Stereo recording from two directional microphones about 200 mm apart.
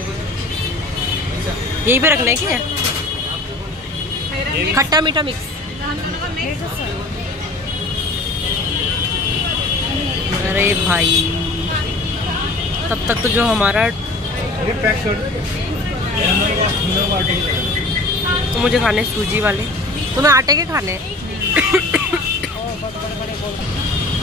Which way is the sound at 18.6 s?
Centre (ahead or behind).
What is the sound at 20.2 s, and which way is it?
Speech, 15° right (ahead or behind).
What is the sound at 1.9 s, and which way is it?
Speech, 10° right (ahead or behind).